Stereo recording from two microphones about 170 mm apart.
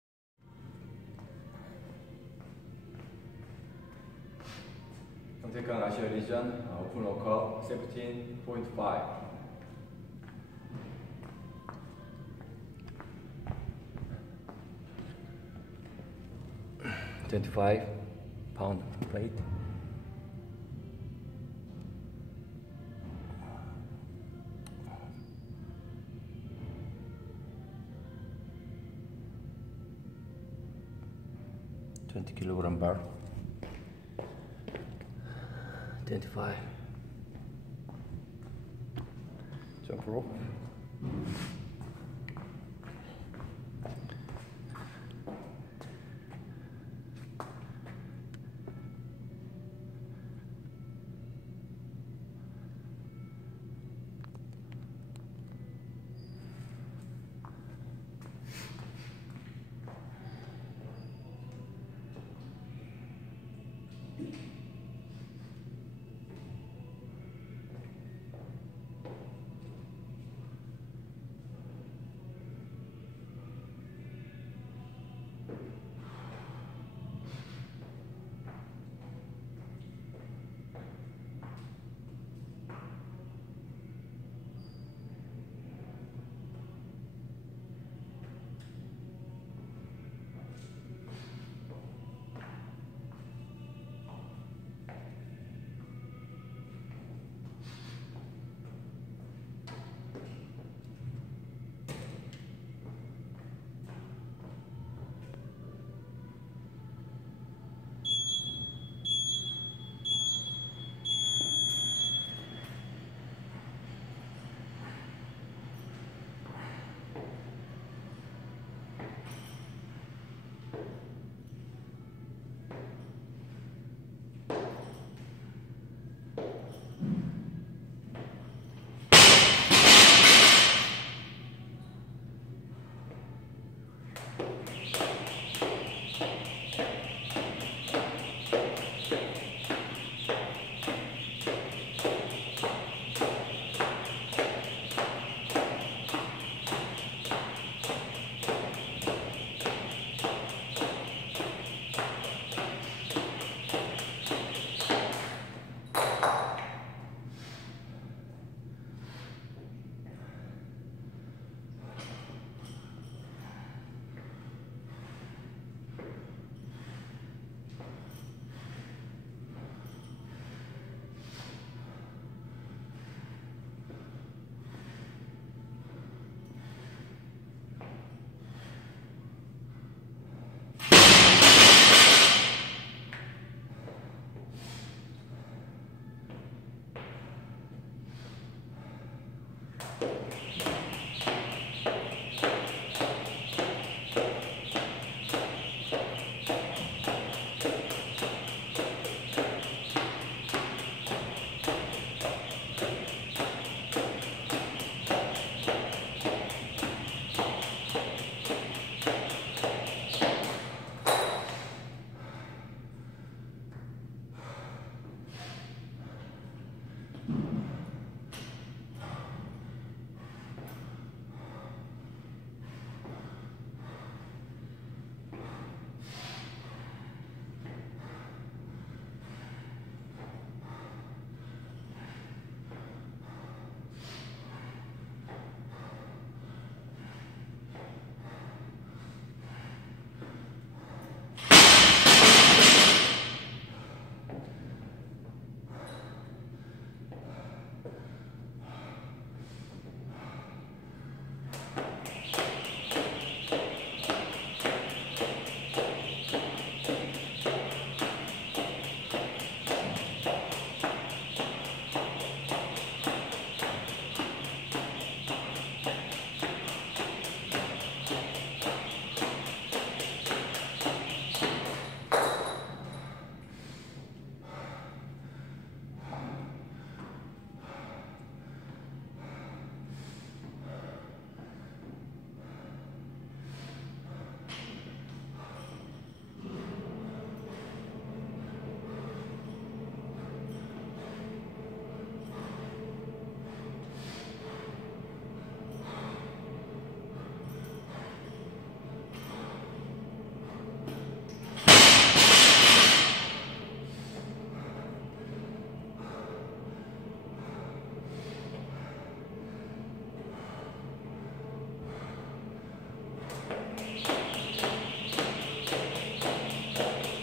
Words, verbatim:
정색한 아시아 리전 오픈 워크업 세븐틴 포인트 파이브. twenty-five pound plate. twenty kilogram bar. twenty-five. Jump rope.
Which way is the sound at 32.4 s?
20° left (ahead or behind).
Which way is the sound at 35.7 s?
20° left (ahead or behind).